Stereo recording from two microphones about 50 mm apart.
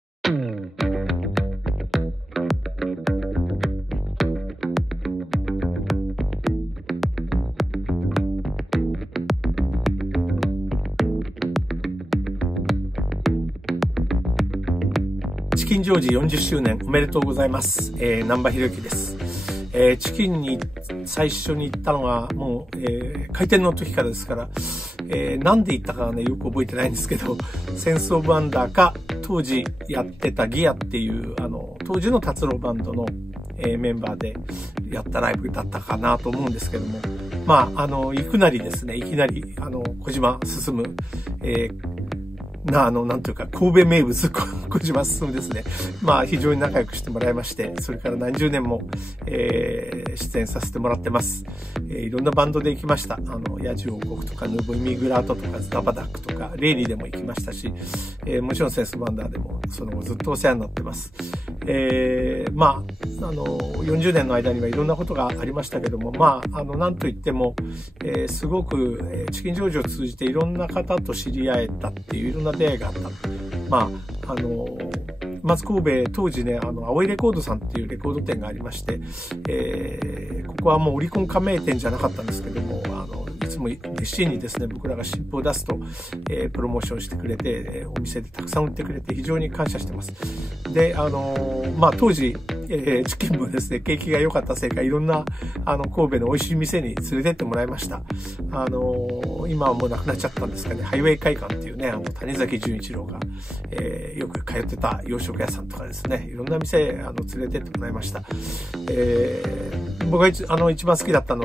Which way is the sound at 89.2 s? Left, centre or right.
Centre.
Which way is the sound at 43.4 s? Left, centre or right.
Centre.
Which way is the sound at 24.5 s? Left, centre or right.
Centre.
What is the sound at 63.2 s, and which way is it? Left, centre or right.
Speech, centre.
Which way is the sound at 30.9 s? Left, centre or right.
Right.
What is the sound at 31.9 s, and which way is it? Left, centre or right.
Speech, centre.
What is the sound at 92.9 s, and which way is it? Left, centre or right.
Speech, right.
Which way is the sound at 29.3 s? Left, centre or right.
Centre.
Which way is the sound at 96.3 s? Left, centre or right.
Centre.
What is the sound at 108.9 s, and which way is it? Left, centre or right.
Speech, centre.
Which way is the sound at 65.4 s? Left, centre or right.
Centre.